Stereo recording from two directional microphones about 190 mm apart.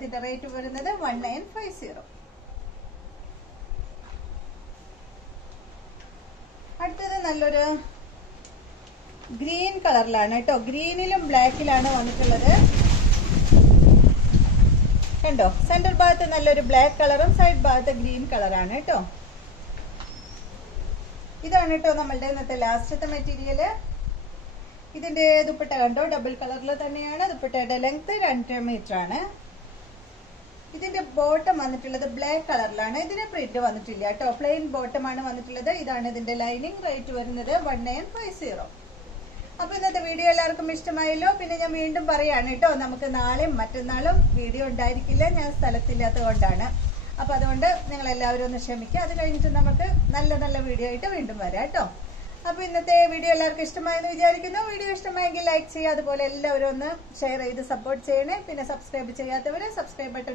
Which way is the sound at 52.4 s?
15° left (ahead or behind).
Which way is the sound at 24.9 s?
15° left (ahead or behind).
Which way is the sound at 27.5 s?
30° left (ahead or behind).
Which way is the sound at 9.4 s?
30° left (ahead or behind).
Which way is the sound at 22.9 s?
10° left (ahead or behind).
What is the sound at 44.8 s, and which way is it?
A woman's voice, 15° left (ahead or behind).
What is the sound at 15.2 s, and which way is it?
A woman's voice, 35° left (ahead or behind).